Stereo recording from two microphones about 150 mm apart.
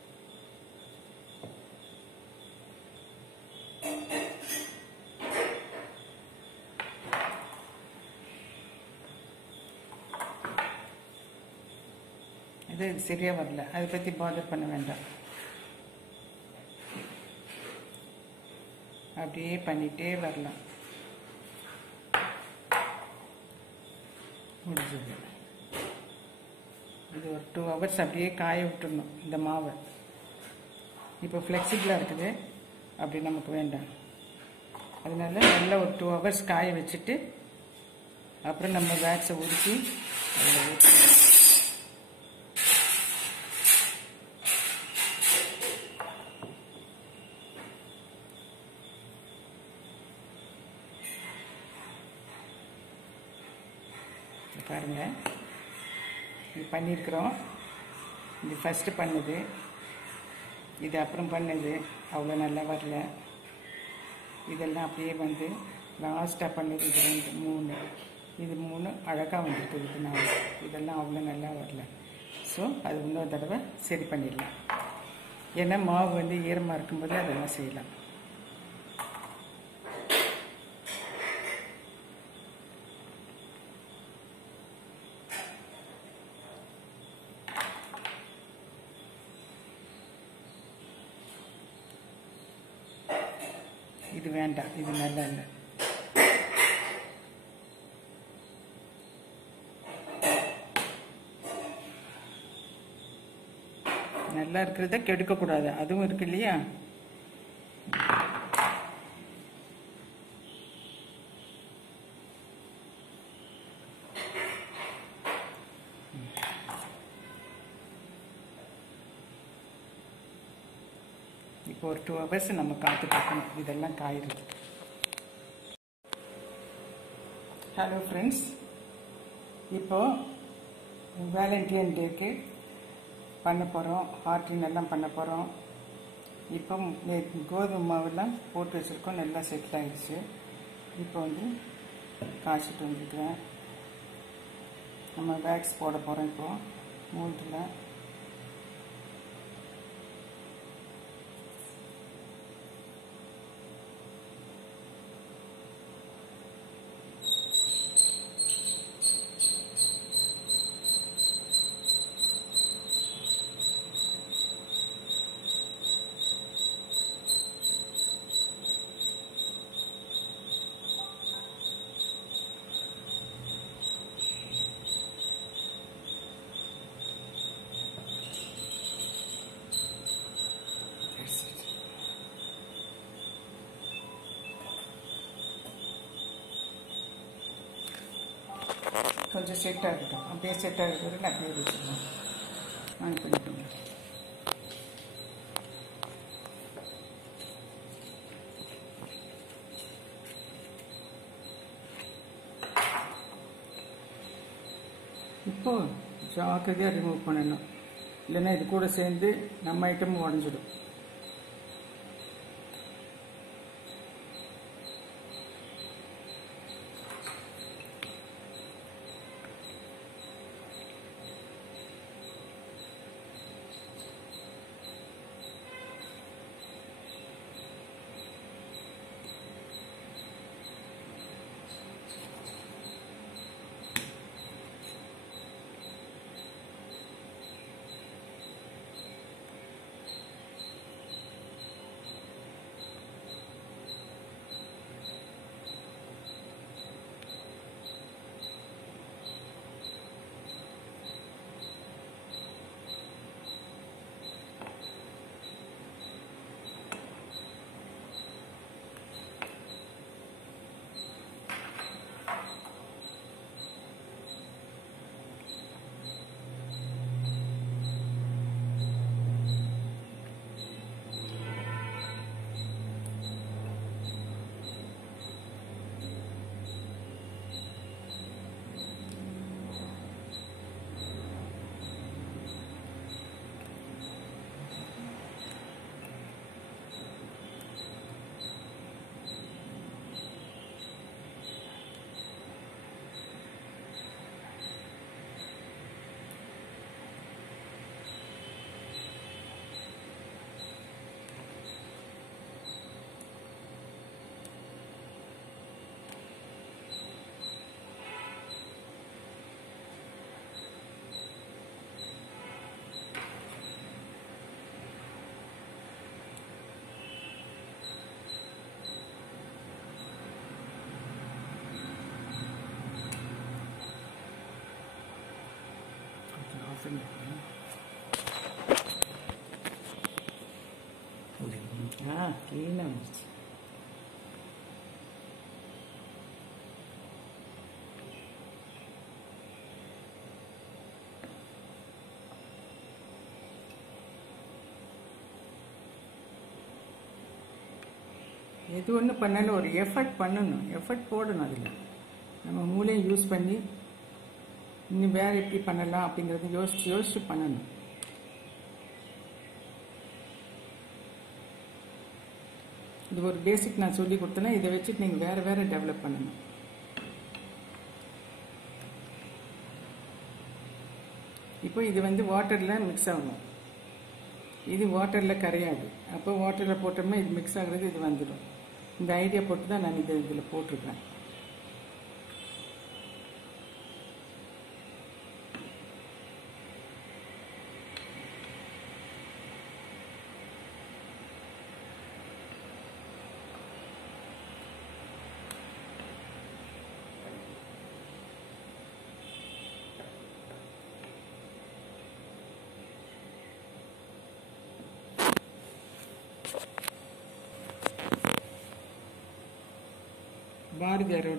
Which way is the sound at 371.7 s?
25° right (ahead or behind).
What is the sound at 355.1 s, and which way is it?
A woman's voice, 30° right (ahead or behind).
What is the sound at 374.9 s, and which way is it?
A woman's voice, 20° right (ahead or behind).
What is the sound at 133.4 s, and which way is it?
Speech, 30° right (ahead or behind).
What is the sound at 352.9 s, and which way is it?
A woman's voice, 25° right (ahead or behind).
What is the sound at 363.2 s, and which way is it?
Speech, 35° right (ahead or behind).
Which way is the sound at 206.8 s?
15° right (ahead or behind).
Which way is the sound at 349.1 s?
20° right (ahead or behind).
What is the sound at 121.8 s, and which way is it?
Speech, centre (ahead or behind).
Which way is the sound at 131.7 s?
35° right (ahead or behind).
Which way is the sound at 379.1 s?
25° right (ahead or behind).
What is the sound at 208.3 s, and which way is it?
A man's voice, 30° right (ahead or behind).